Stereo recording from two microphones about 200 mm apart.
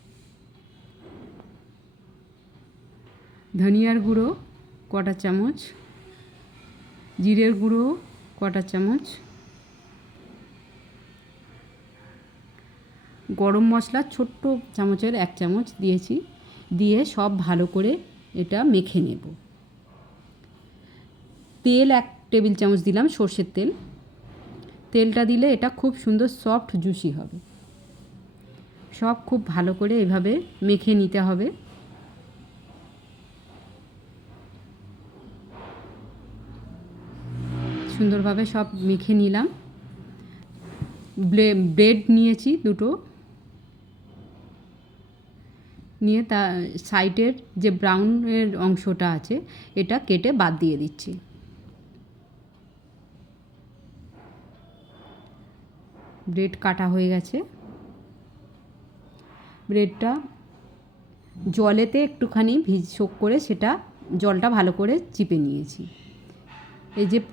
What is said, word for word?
ধনিয়ার গুঁড়ো কটা চামচ, জিরের গুঁড়ো কটা চামচ, গরম মশলা ছোট্ট চামচের এক চামচ দিয়েছি, দিয়ে সব ভালো করে এটা মেখে নেব। তেল এক টেবিল চামচ দিলাম, সর্ষের তেল। তেলটা দিলে এটা খুব সুন্দর সফট জুসি হবে। সব খুব ভালো করে এভাবে মেখে নিতে হবে। সুন্দরভাবে সব মেখে নিলাম। ব্রেড নিয়েছি দুটো, নিয়ে তা সাইডের যে ব্রাউনের অংশটা আছে এটা কেটে বাদ দিয়ে দিচ্ছি। ব্রেড কাটা হয়ে গেছে। ব্রেডটা জলেতে একটুখানি ভিজ শোক করে সেটা জলটা ভালো করে চিপে নিয়েছি। এই যে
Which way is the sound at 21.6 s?
20° right (ahead or behind).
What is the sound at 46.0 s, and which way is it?
A woman's voice, 15° right (ahead or behind).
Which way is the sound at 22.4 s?
20° right (ahead or behind).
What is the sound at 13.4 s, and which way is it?
A woman's voice, 15° right (ahead or behind).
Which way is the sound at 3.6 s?
15° right (ahead or behind).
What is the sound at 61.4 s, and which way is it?
A woman's voice, 15° right (ahead or behind).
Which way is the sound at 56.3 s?
15° right (ahead or behind).